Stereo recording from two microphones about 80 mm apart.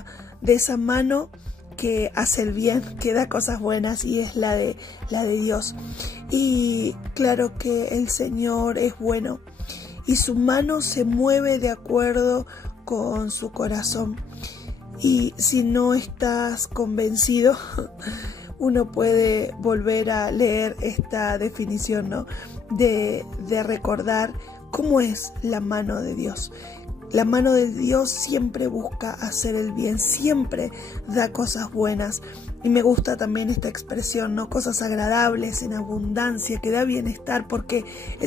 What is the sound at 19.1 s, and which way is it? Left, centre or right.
Music, left.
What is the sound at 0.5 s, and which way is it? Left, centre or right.
Speech, left.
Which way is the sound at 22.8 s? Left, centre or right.
Left.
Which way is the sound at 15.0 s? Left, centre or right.
Left.